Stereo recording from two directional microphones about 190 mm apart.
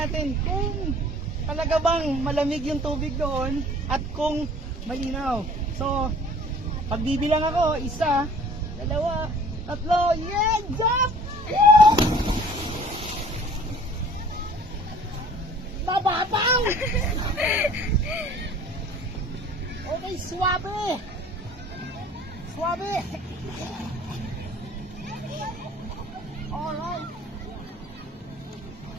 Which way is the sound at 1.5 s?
5° right (ahead or behind).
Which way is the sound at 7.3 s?
25° right (ahead or behind).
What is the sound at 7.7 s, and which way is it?
A woman's voice, 10° right (ahead or behind).